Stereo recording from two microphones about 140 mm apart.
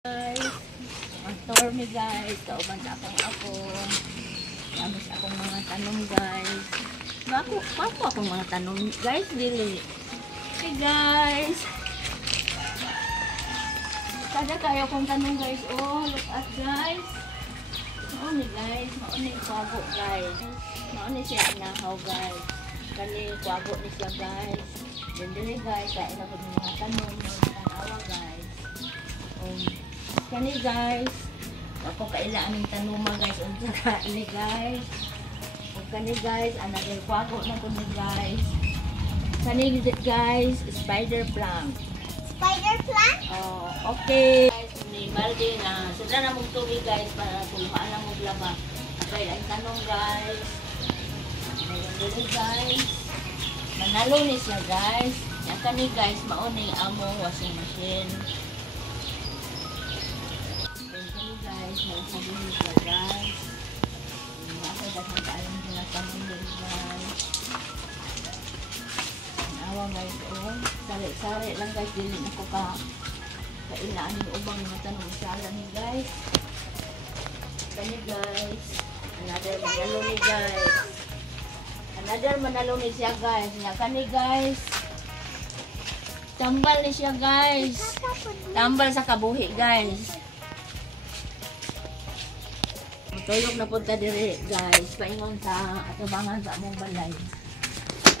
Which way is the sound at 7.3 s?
Centre (ahead or behind).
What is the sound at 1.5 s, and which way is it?
Speech, centre (ahead or behind).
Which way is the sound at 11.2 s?
5° left (ahead or behind).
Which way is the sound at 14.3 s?
5° left (ahead or behind).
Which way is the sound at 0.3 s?
Centre (ahead or behind).